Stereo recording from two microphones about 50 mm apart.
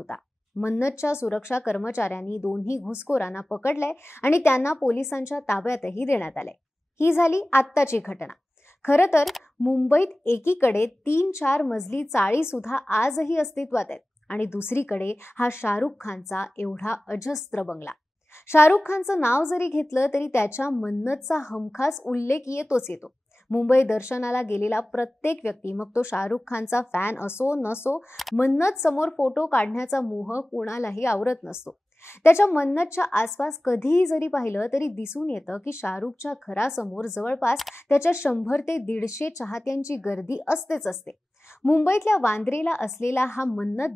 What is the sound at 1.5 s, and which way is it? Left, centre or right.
Speech, left.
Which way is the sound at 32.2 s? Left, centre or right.
Left.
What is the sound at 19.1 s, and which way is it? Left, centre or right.
A woman's voice, left.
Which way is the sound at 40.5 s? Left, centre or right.
Left.